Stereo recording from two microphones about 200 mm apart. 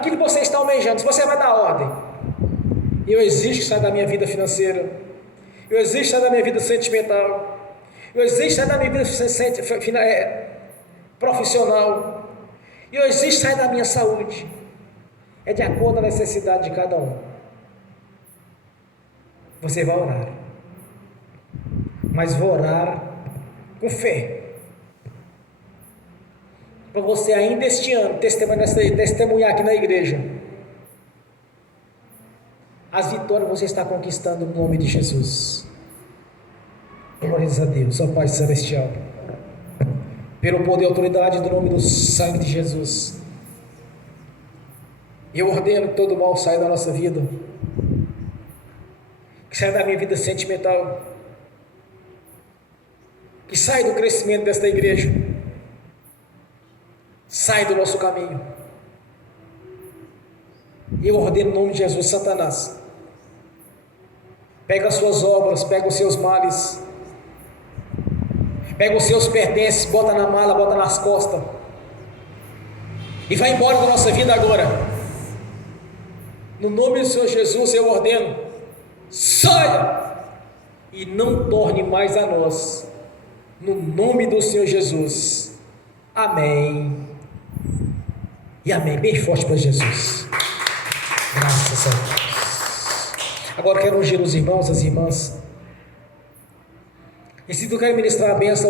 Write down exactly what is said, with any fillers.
aquilo que você está almejando, se você vai dar ordem, eu exijo que saia da minha vida financeira, eu exijo que saia da minha vida sentimental, eu exijo que saia da minha vida profissional, eu exijo que saia da minha saúde. É de acordo com a necessidade de cada um. Você vai orar, mas vai orar com fé, para você ainda este ano testemunhar, testemunhar aqui na igreja as vitórias que você está conquistando no nome de Jesus. Glórias a Deus, ó Pai Celestial, pelo poder e autoridade do nome do sangue de Jesus, eu ordeno que todo mal saia da nossa vida, que saia da minha vida sentimental, que saia do crescimento desta igreja, sai do nosso caminho. Eu ordeno em nome de Jesus, Satanás, pega as suas obras, pega os seus males, pega os seus pertences, bota na mala, bota nas costas, e vai embora da nossa vida agora. No nome do Senhor Jesus eu ordeno, saia e não torne mais a nós, no nome do Senhor Jesus, amém e amém. Bem forte para Jesus, graças a Deus. Agora quero ungir os irmãos, as irmãs, e se tu quer ministrar a bênção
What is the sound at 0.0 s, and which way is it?
A man's voice, 55° left (ahead or behind).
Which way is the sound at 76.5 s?
55° left (ahead or behind).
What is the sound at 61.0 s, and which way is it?
A man's voice, 55° left (ahead or behind).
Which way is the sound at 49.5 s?
55° left (ahead or behind).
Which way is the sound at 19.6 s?
55° left (ahead or behind).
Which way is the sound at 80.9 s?
55° left (ahead or behind).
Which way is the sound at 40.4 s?
55° left (ahead or behind).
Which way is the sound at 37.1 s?
55° left (ahead or behind).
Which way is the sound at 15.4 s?
55° left (ahead or behind).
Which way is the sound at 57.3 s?
55° left (ahead or behind).